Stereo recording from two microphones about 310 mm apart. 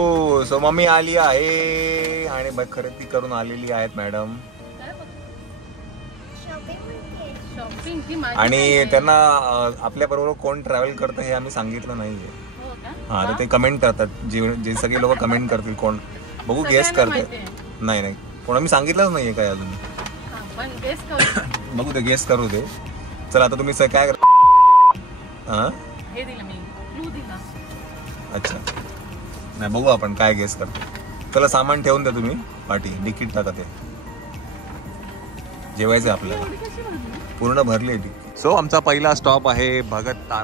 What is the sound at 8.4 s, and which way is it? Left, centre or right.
Speech, centre.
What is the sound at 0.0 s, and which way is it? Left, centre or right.
Speech, centre.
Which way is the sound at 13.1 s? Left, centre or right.
Right.